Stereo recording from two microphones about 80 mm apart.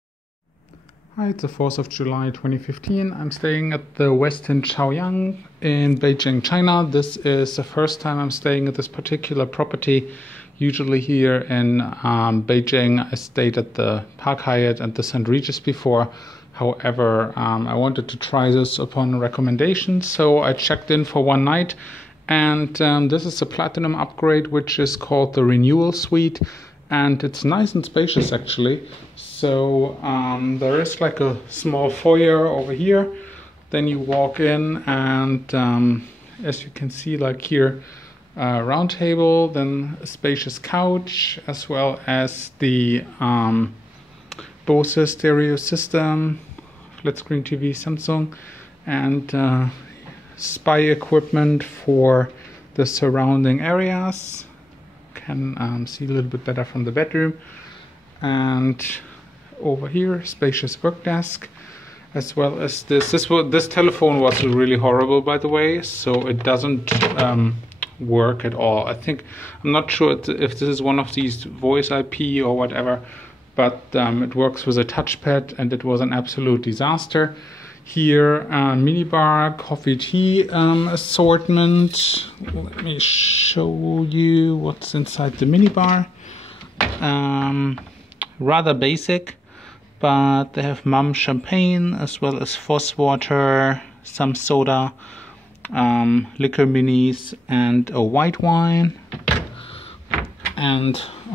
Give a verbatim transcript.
Hi, it's the fourth of July twenty fifteen. I'm staying at the Westin Chaoyang in Beijing, China. This is the first time I'm staying at this particular property. Usually here in um, Beijing, I stayed at the Park Hyatt and the Saint Regis before. However, um, I wanted to try this upon recommendation, so I checked in for one night. And um, this is a platinum upgrade, which is called the Renewal Suite. And it's nice and spacious, actually. So um, there is like a small foyer over here. Then you walk in, and um, as you can see, like here, a round table, then a spacious couch, as well as the um, Bose stereo system, flat screen T V, Samsung, and uh, spy equipment for the surrounding areas. Can um, see a little bit better from the bedroom. And over here, spacious work desk, as well as this. This this telephone was really horrible, by the way, so it doesn't um, work at all. I think I'm not sure if this is one of these voice I P or whatever, but um, it works with a touchpad, and it was an absolute disaster. Here, uh, minibar, coffee tea um, assortment. Let me show you what's inside the minibar. Um, rather basic, but they have Mum champagne, as well as Voss water, some soda, um, liquor minis, and a white wine. And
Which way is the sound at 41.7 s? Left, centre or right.
Left.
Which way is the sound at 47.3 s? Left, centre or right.
Left.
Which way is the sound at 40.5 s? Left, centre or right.
Left.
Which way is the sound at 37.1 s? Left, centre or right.
Left.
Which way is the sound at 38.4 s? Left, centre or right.
Left.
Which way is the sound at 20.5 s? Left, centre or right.
Left.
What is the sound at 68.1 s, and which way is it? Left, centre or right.
Speech, centre.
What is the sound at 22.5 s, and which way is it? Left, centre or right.
Speech, left.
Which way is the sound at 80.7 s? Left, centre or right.
Left.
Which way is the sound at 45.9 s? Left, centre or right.
Left.